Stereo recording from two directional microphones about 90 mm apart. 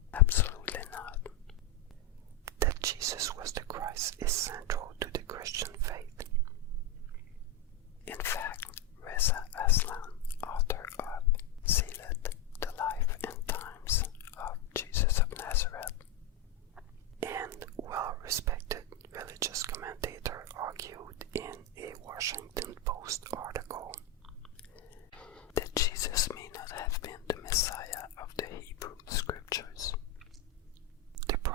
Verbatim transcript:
Absolutely not. That Jesus was the Christ is central to the Christian faith. In fact, Reza Aslan, author of Sealet, The Life and Times of Jesus of Nazareth, and well-respected religious commentator, argued in a Washington Post article that Jesus may not have been the Messiah of the Hebrew Scriptures. The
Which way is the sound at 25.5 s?
35° left (ahead or behind).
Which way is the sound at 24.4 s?
15° left (ahead or behind).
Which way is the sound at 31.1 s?
45° right (ahead or behind).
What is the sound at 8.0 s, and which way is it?
Whispering, 25° left (ahead or behind).